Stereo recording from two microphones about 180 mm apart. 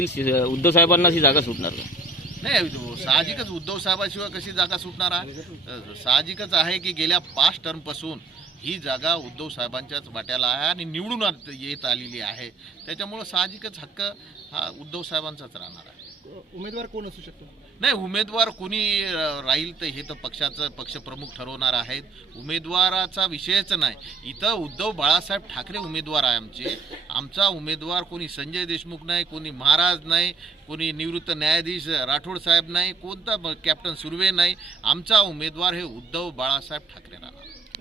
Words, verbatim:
उद्धव साहेबांना ही जागा सुटणार नाही. साहजिकच उद्धव साहेबाशिवाय कशी जागा सुटणार आहे. साहजिकच आहे की गेल्या पाच टर्मपासून ही जागा उद्धव साहेबांच्याच वाट्याला आहे आणि निवडून येत आलेली आहे. त्याच्यामुळे साहजिकच हक्क हा उद्धव साहेबांचाच राहणार आहे. उमेदवार कोण असू शकतो? नाही, उमेदवार कोणी राहील तर हे तर पक्षाचं पक्षप्रमुख ठरवणार आहेत. उमेदवाराचा विषयच नाही. इथं उद्धव बाळासाहेब ठाकरे उमेदवार आहे आमचे. आमचा उमेदवार कोणी संजय देशमुख नाही, कोणी महाराज नाही, कोणी निवृत्त न्यायाधीश राठोड साहेब नाही, कोणता कॅप्टन सुर्वे नाही. आमचा उमेदवार हे उद्धव बाळासाहेब ठाकरे राहणार.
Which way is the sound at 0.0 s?
10° left (ahead or behind).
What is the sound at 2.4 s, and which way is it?
Speech, centre (ahead or behind).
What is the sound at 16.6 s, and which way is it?
Speech, 65° right (ahead or behind).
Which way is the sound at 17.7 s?
Centre (ahead or behind).